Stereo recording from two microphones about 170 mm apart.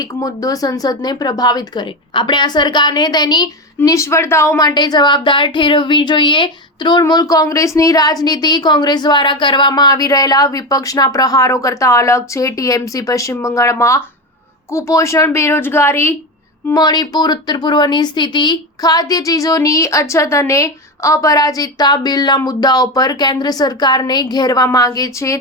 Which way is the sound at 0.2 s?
20° left (ahead or behind).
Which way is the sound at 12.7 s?
20° left (ahead or behind).